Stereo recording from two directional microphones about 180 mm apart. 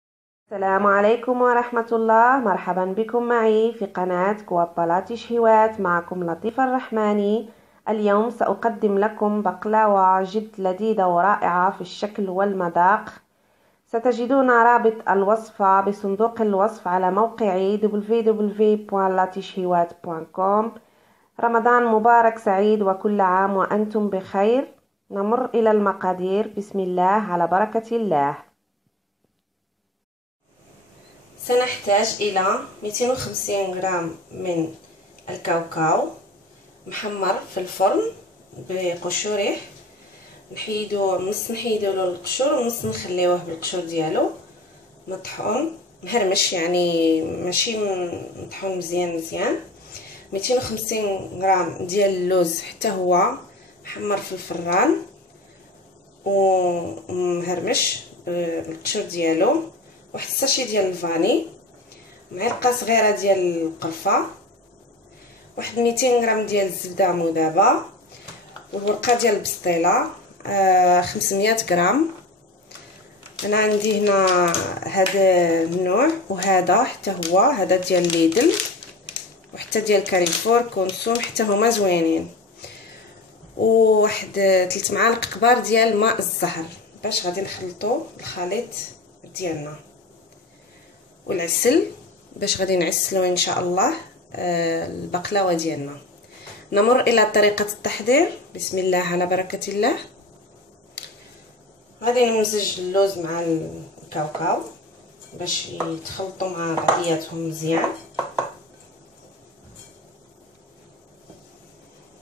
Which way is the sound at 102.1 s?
50° left (ahead or behind).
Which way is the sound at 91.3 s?
65° left (ahead or behind).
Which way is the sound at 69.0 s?
65° left (ahead or behind).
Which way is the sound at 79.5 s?
70° left (ahead or behind).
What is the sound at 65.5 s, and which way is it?
Speech, 60° left (ahead or behind).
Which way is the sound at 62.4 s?
60° left (ahead or behind).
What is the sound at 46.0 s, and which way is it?
Speech, 60° left (ahead or behind).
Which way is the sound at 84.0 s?
60° left (ahead or behind).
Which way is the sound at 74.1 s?
65° left (ahead or behind).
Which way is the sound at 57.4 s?
60° left (ahead or behind).